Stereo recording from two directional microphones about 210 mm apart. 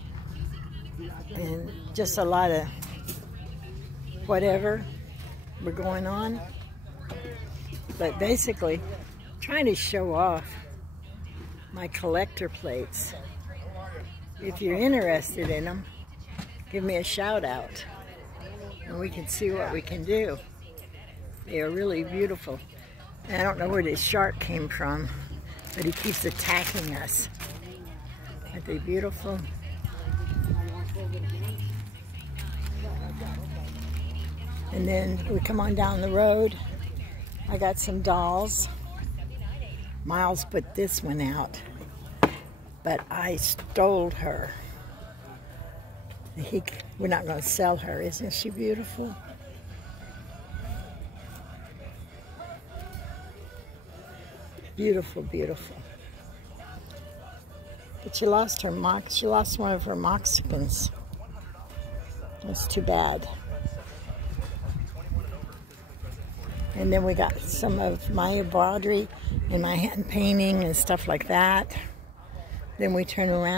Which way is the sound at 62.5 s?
30° right (ahead or behind).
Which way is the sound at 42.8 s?
40° right (ahead or behind).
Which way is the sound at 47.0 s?
45° right (ahead or behind).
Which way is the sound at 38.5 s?
25° right (ahead or behind).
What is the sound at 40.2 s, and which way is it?
Speech, 40° right (ahead or behind).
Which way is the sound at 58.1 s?
30° right (ahead or behind).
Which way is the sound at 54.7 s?
25° right (ahead or behind).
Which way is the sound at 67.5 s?
30° right (ahead or behind).